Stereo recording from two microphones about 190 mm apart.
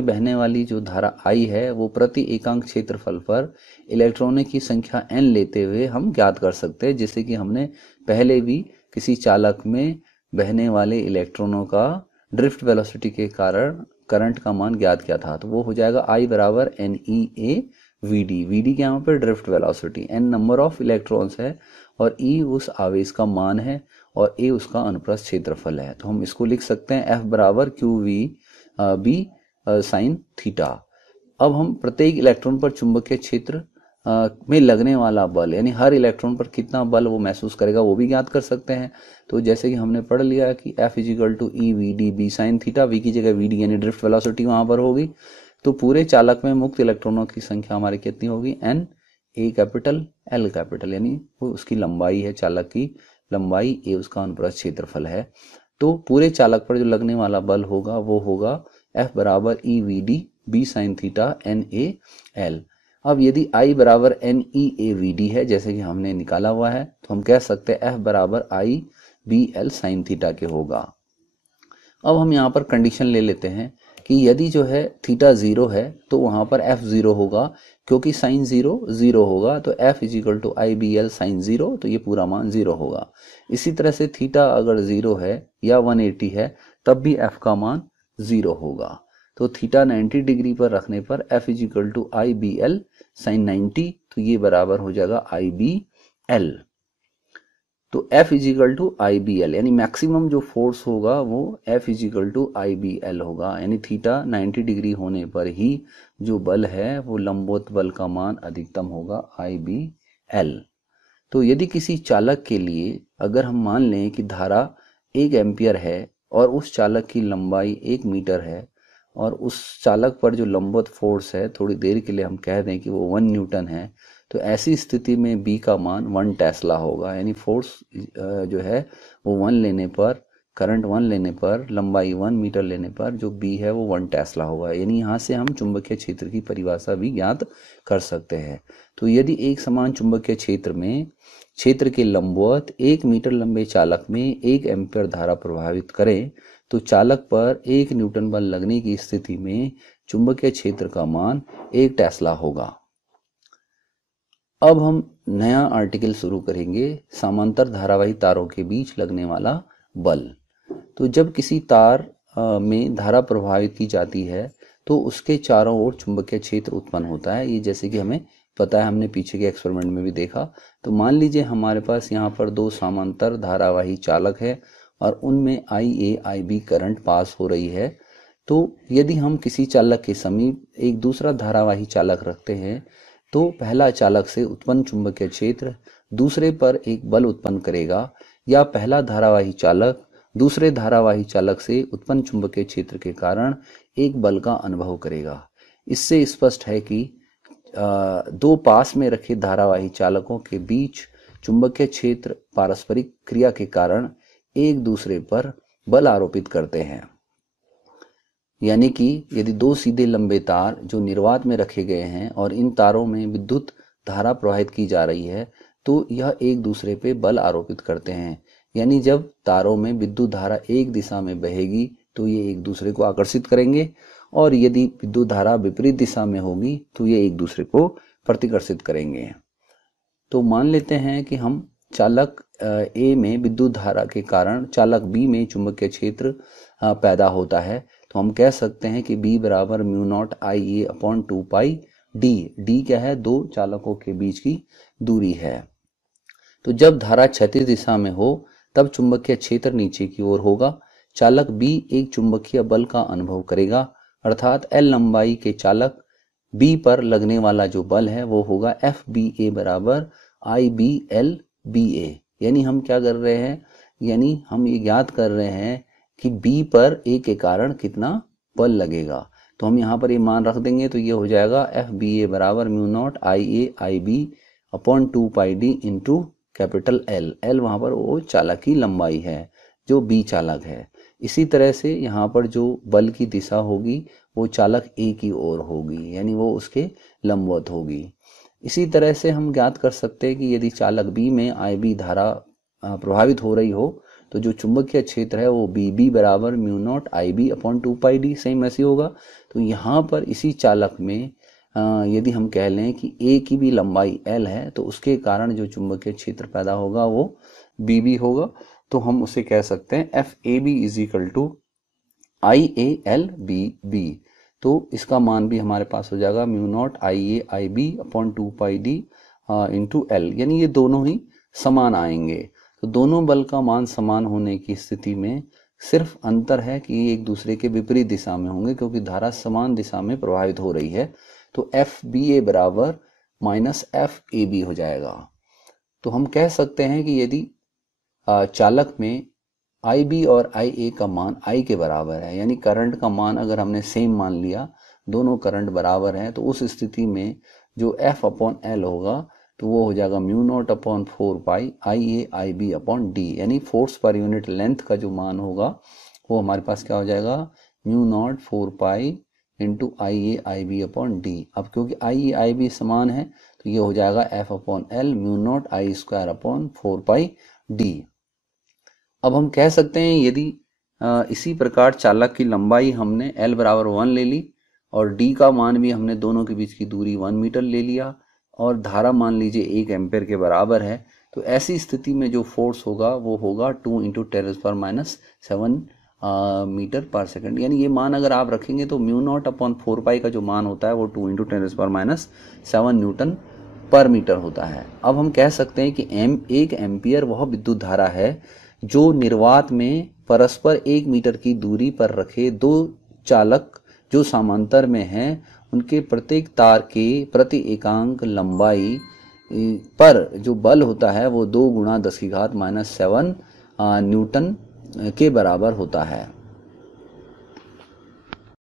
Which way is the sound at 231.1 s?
10° left (ahead or behind).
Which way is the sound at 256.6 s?
15° left (ahead or behind).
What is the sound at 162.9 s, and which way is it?
Speech, 20° left (ahead or behind).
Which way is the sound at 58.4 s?
15° left (ahead or behind).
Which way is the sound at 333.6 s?
30° left (ahead or behind).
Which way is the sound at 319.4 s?
35° left (ahead or behind).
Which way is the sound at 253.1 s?
35° left (ahead or behind).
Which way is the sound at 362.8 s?
35° left (ahead or behind).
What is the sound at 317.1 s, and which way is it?
Speech, 10° left (ahead or behind).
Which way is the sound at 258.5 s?
15° left (ahead or behind).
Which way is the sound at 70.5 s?
25° left (ahead or behind).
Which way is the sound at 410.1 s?
20° left (ahead or behind).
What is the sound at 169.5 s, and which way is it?
Speech, 40° left (ahead or behind).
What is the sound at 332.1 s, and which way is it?
Speech, 15° left (ahead or behind).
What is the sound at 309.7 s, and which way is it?
Speech, centre (ahead or behind).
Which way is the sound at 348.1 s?
20° left (ahead or behind).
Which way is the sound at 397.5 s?
15° left (ahead or behind).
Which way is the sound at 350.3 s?
30° left (ahead or behind).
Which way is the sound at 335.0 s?
25° left (ahead or behind).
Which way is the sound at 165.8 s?
30° left (ahead or behind).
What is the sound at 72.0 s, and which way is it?
Speech, 15° left (ahead or behind).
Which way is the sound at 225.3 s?
40° left (ahead or behind).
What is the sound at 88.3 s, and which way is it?
Speech, 10° left (ahead or behind).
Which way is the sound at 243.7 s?
5° left (ahead or behind).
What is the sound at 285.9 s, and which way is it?
Speech, 15° left (ahead or behind).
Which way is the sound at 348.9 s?
20° left (ahead or behind).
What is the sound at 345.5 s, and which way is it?
Speech, 35° left (ahead or behind).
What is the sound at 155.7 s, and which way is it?
Speech, 20° left (ahead or behind).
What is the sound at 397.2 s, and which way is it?
Speech, 35° left (ahead or behind).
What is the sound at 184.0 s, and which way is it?
Speech, 20° left (ahead or behind).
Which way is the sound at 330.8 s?
15° left (ahead or behind).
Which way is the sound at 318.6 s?
10° left (ahead or behind).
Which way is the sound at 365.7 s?
20° left (ahead or behind).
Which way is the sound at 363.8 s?
20° left (ahead or behind).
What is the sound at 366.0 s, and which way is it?
Speech, 30° left (ahead or behind).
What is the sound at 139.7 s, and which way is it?
Speech, 30° left (ahead or behind).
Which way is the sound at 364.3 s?
35° left (ahead or behind).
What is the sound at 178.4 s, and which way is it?
Speech, 20° left (ahead or behind).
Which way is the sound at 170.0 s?
15° left (ahead or behind).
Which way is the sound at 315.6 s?
35° left (ahead or behind).